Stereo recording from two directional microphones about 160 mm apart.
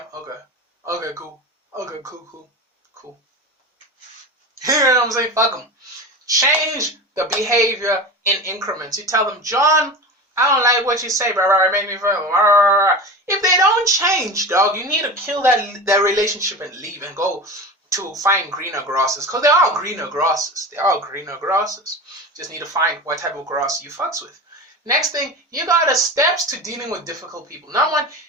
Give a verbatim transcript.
Okay. Okay, cool. Okay, cool, cool, cool. You know what I'm saying? Fuck them. Change the behavior in increments. You tell them, John, I don't like what you say, bro. It made me feel. If they don't change, dog, you need to kill that that relationship and leave and go to find greener grasses. Because they're all greener grasses. They're all greener grasses. Just need to find what type of grass you fucks with. Next thing, you got the steps to dealing with difficult people. Number one,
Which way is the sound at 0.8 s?
20° right (ahead or behind).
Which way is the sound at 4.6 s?
20° right (ahead or behind).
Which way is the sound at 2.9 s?
20° right (ahead or behind).